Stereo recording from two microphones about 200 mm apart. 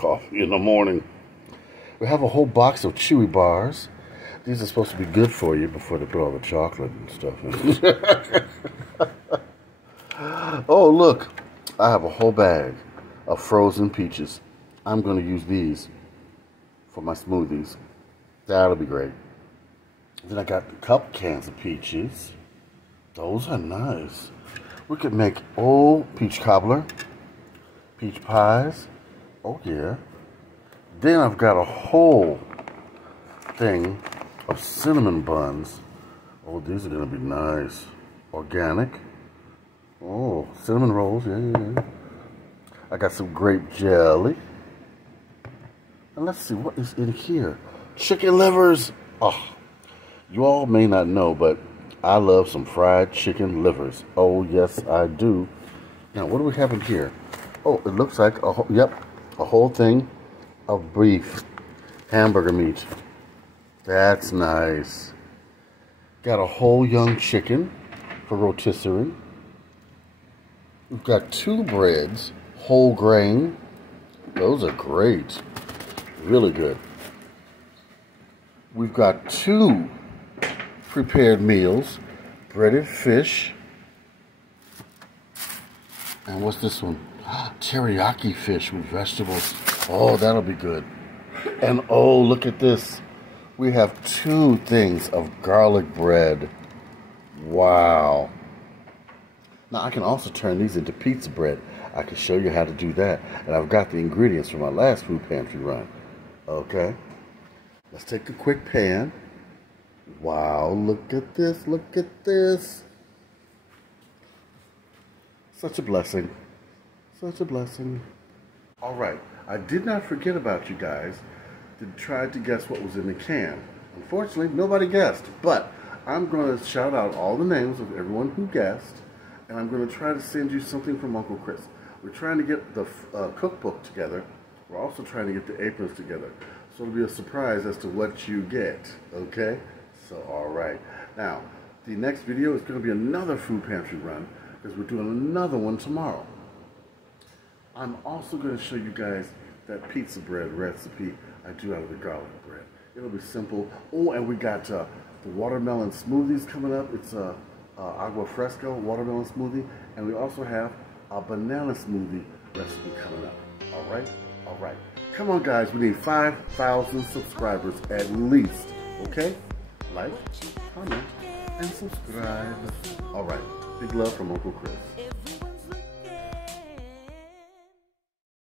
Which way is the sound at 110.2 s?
20° left (ahead or behind).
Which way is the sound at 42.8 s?
10° left (ahead or behind).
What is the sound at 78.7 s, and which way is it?
Speech, 15° left (ahead or behind).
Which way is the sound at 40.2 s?
15° left (ahead or behind).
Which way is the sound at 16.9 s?
15° left (ahead or behind).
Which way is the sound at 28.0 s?
10° left (ahead or behind).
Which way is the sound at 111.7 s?
20° left (ahead or behind).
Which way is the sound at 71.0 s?
25° left (ahead or behind).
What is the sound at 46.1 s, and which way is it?
Speech, 10° left (ahead or behind).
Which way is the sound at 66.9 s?
15° left (ahead or behind).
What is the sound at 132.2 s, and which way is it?
Speech, 10° left (ahead or behind).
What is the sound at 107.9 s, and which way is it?
Speech, 20° left (ahead or behind).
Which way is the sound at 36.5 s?
10° left (ahead or behind).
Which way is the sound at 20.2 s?
15° left (ahead or behind).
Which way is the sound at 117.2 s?
15° left (ahead or behind).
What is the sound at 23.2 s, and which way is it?
Speech, 15° left (ahead or behind).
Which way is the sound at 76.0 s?
20° left (ahead or behind).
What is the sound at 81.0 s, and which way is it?
Speech, 20° left (ahead or behind).